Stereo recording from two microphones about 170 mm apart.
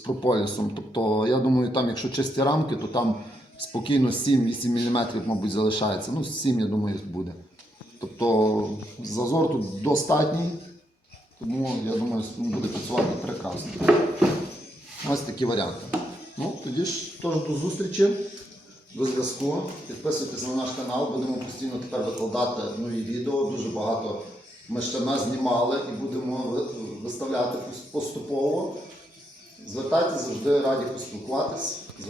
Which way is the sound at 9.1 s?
20° left (ahead or behind).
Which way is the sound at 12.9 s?
Centre (ahead or behind).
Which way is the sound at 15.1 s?
25° left (ahead or behind).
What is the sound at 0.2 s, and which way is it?
Speech, 25° left (ahead or behind).